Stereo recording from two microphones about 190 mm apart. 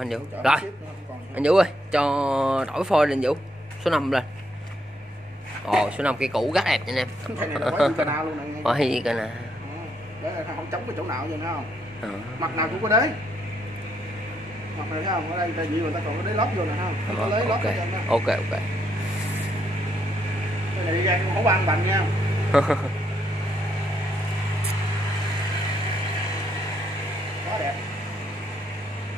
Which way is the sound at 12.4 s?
15° right (ahead or behind).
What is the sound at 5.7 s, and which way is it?
Speech, 5° right (ahead or behind).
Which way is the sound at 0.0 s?
5° right (ahead or behind).